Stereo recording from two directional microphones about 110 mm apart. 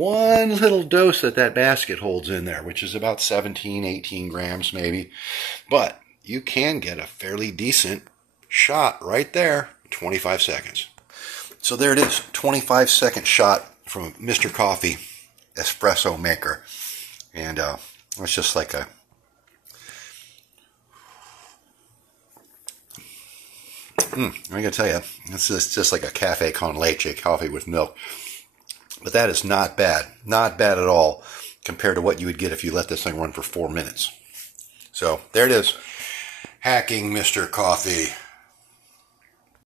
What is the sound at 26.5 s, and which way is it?
Speech, 20° right (ahead or behind).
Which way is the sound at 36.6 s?
10° left (ahead or behind).